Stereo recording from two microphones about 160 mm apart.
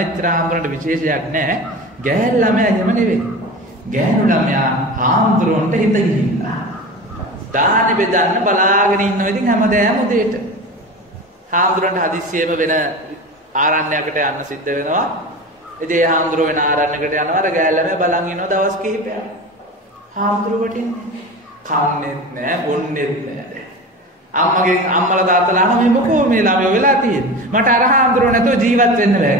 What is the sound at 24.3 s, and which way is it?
A man's voice, 55° right (ahead or behind).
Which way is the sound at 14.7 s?
55° right (ahead or behind).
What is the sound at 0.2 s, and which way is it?
A man's voice, 55° right (ahead or behind).